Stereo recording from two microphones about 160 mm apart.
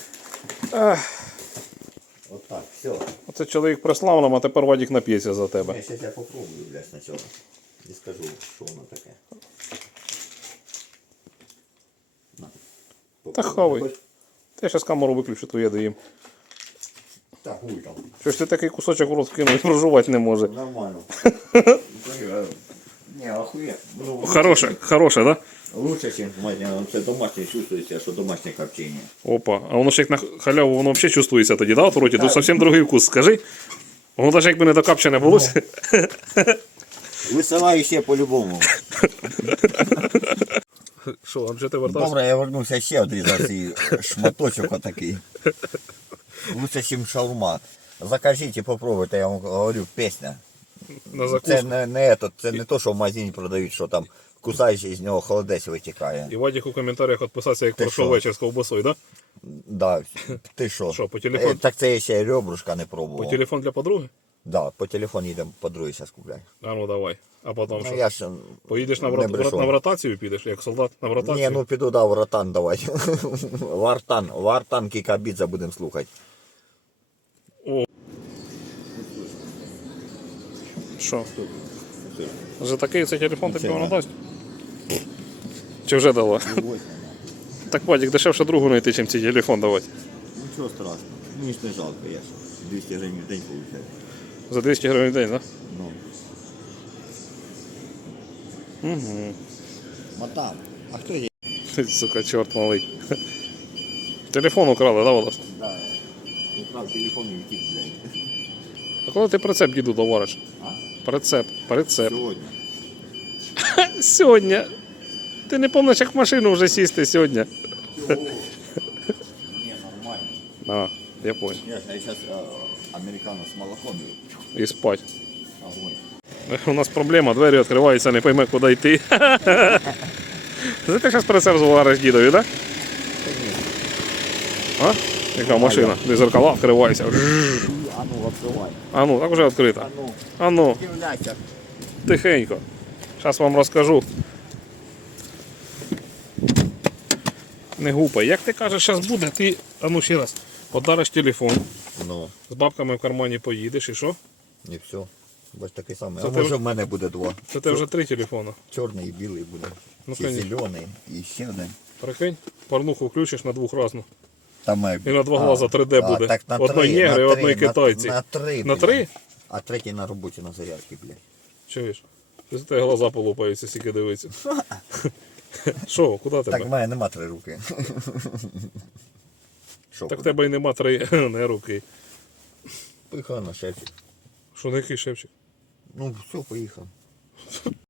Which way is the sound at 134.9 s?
45° right (ahead or behind).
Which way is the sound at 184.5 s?
50° left (ahead or behind).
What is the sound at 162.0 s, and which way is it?
Speech, 45° left (ahead or behind).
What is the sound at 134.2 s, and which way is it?
Vehicle, 75° right (ahead or behind).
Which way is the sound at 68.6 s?
50° left (ahead or behind).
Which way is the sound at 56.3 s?
45° left (ahead or behind).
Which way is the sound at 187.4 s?
45° left (ahead or behind).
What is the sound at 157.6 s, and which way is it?
Speech, 45° left (ahead or behind).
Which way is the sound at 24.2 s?
10° right (ahead or behind).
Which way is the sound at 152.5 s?
45° left (ahead or behind).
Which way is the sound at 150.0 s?
25° left (ahead or behind).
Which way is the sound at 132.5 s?
85° right.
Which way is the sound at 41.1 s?
15° left (ahead or behind).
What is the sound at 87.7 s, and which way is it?
Speech, 5° right (ahead or behind).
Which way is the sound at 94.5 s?
Centre (ahead or behind).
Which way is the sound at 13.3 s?
Centre (ahead or behind).